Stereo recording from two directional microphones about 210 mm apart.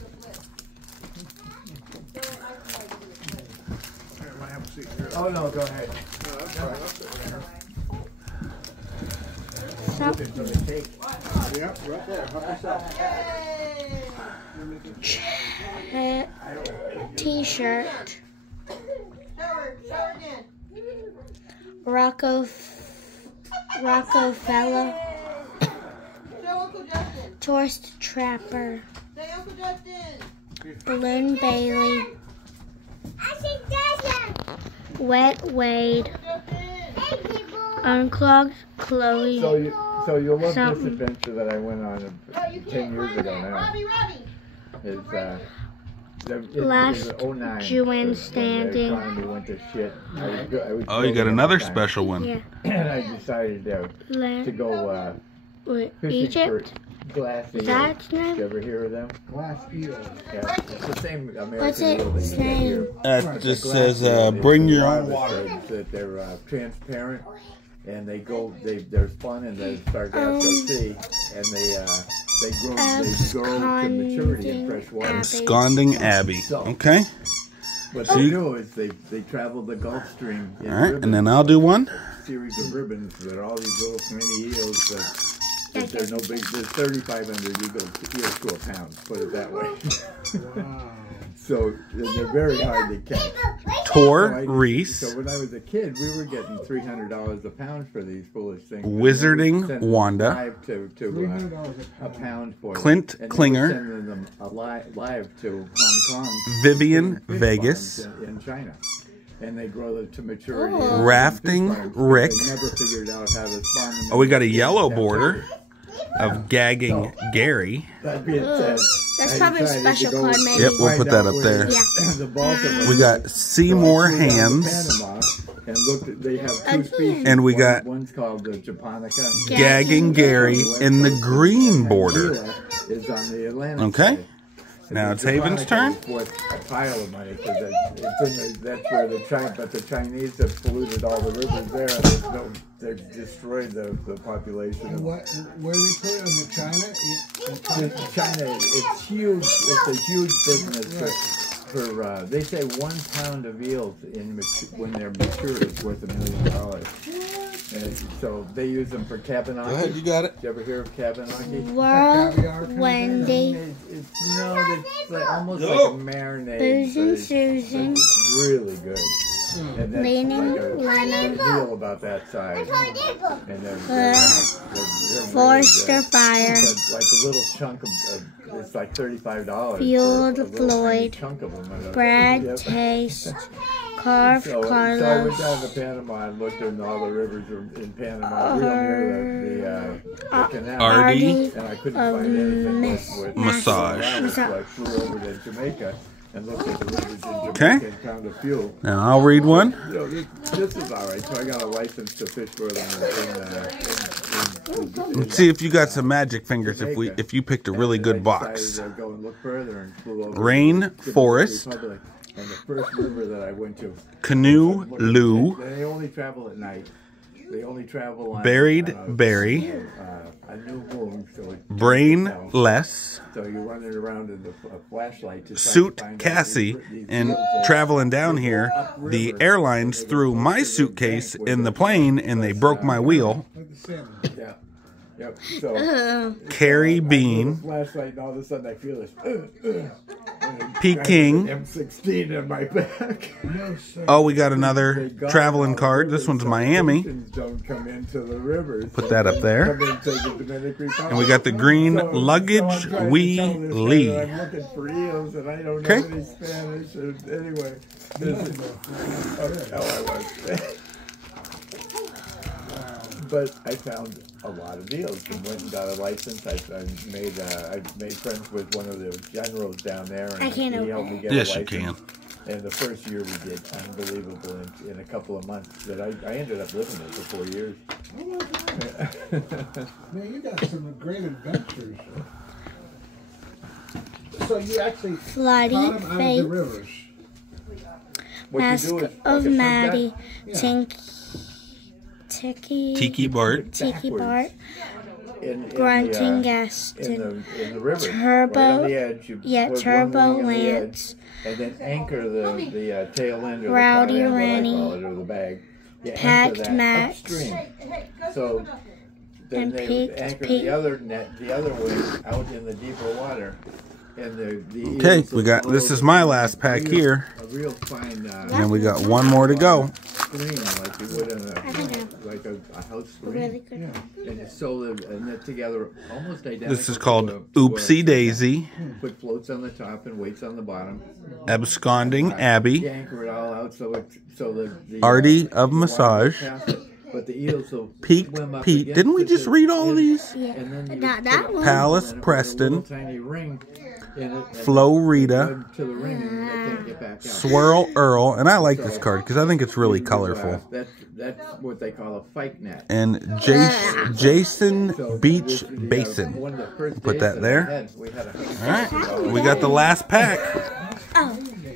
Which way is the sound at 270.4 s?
55° left (ahead or behind).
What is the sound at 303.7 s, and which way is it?
A woman's voice, 55° left (ahead or behind).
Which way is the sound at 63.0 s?
10° left (ahead or behind).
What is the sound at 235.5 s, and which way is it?
Speech, 55° left (ahead or behind).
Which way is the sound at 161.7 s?
50° left (ahead or behind).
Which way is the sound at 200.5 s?
55° left (ahead or behind).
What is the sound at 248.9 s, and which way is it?
Speech, 10° left (ahead or behind).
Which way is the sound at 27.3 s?
50° left (ahead or behind).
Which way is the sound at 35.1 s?
65° left (ahead or behind).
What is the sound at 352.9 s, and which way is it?
Speech, 15° right (ahead or behind).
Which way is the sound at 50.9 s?
Centre (ahead or behind).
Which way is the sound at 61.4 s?
50° left (ahead or behind).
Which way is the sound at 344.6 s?
10° right (ahead or behind).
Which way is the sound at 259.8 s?
Centre (ahead or behind).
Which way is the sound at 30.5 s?
50° left (ahead or behind).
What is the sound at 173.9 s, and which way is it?
Speech, 50° left (ahead or behind).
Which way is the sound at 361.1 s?
45° left (ahead or behind).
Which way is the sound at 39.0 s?
65° left (ahead or behind).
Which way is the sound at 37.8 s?
70° left (ahead or behind).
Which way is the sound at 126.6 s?
50° left (ahead or behind).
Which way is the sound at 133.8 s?
25° right (ahead or behind).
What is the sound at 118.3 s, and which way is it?
Speech, 50° left (ahead or behind).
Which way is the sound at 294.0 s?
55° left (ahead or behind).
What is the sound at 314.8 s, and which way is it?
Speech, 15° right (ahead or behind).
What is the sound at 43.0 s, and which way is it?
Speech, 65° left (ahead or behind).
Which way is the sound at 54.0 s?
65° left (ahead or behind).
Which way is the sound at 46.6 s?
60° left (ahead or behind).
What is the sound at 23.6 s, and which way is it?
Speech, 45° left (ahead or behind).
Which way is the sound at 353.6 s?
50° left (ahead or behind).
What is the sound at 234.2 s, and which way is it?
Music, 55° left (ahead or behind).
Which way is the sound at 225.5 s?
Centre (ahead or behind).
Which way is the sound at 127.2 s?
15° right (ahead or behind).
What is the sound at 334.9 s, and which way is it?
Speech, 10° right (ahead or behind).